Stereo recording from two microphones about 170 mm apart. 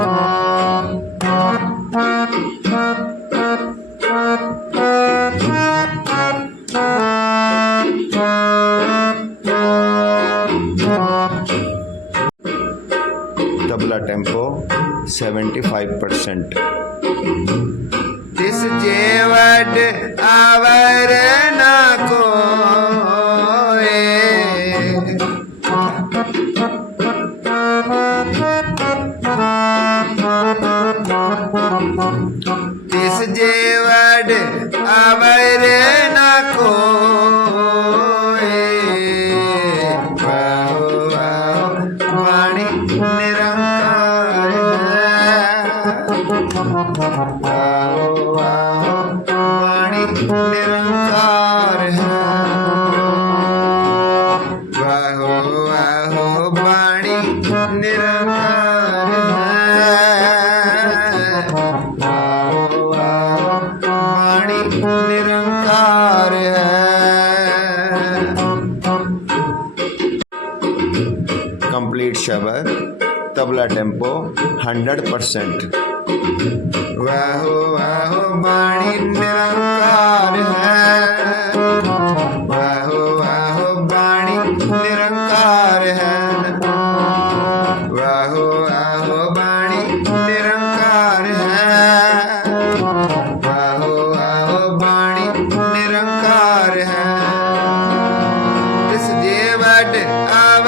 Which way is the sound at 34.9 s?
85° left.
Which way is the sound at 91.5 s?
55° left (ahead or behind).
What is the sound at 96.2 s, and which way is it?
Music, 55° left (ahead or behind).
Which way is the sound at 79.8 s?
40° left (ahead or behind).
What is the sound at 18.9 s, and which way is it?
Music, 70° left (ahead or behind).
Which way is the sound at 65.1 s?
40° left (ahead or behind).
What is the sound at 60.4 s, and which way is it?
Music, 50° left (ahead or behind).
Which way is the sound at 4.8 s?
10° left (ahead or behind).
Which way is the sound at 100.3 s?
75° left (ahead or behind).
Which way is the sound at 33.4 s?
65° left (ahead or behind).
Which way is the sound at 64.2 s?
50° left (ahead or behind).